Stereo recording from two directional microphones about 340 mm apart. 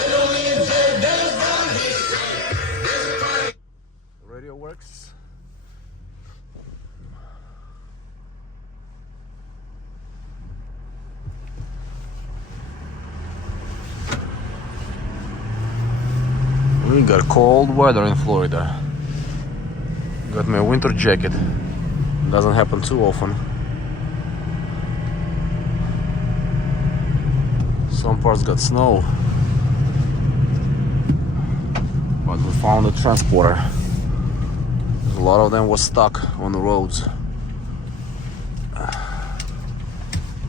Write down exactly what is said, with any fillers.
Radio works. We got cold weather in Florida. Got my winter jacket. Doesn't happen too often. Some parts got snow, but we found a transporter. A lot of them was stuck on the roads.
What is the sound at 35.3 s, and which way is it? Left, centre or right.
Speech, centre.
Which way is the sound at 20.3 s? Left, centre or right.
Centre.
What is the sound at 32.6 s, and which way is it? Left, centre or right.
Speech, centre.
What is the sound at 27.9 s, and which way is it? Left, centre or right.
Speech, centre.